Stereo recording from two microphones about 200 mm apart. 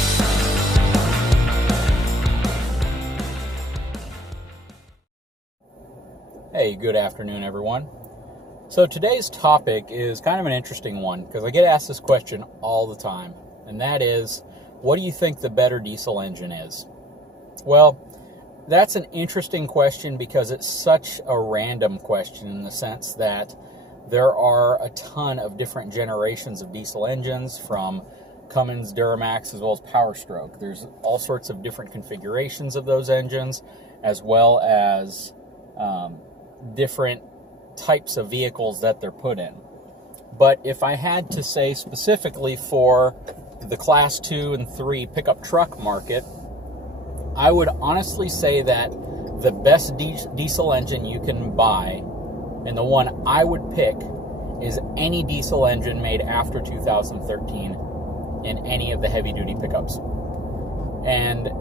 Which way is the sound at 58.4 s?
20° right (ahead or behind).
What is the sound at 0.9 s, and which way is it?
Music, centre (ahead or behind).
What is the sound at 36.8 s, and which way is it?
Speech, 20° right (ahead or behind).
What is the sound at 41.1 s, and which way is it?
Speech, 20° right (ahead or behind).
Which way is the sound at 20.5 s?
20° right (ahead or behind).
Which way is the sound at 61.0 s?
20° right (ahead or behind).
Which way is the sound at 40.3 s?
15° right (ahead or behind).